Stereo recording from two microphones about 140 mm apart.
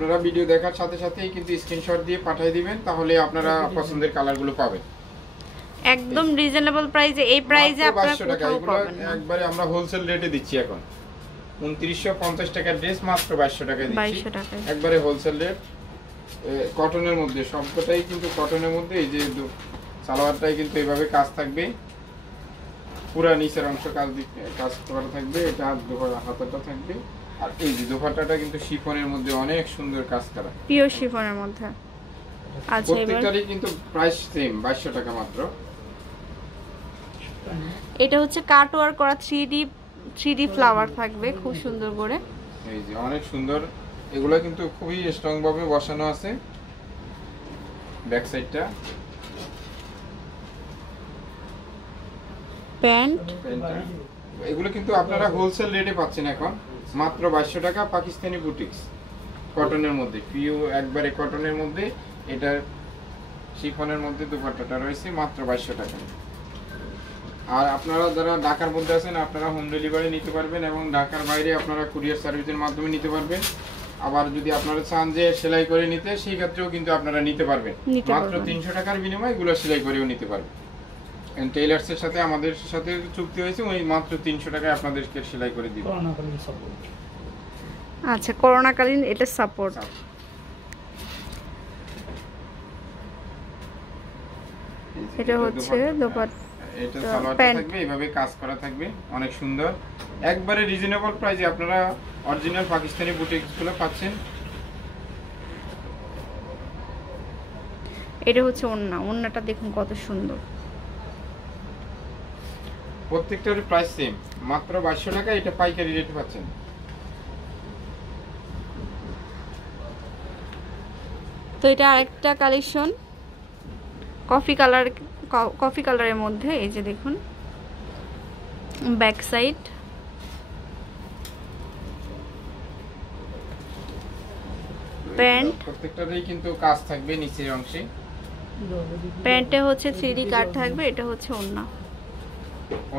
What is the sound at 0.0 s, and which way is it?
A woman's voice, 10° right (ahead or behind).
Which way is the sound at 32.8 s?
40° right (ahead or behind).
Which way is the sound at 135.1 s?
15° right (ahead or behind).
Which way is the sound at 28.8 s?
15° right (ahead or behind).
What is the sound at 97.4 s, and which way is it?
A man's voice, 15° left (ahead or behind).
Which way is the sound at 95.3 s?
15° left (ahead or behind).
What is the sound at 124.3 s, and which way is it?
Speech, 10° right (ahead or behind).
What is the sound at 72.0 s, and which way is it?
Speech, 10° right (ahead or behind).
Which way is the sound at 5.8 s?
10° right (ahead or behind).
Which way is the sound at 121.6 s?
45° right (ahead or behind).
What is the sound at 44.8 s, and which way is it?
Speech, 5° right (ahead or behind).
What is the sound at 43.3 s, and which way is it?
Speech, 5° right (ahead or behind).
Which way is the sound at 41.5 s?
30° right (ahead or behind).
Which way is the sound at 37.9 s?
35° right (ahead or behind).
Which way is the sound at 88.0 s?
25° right (ahead or behind).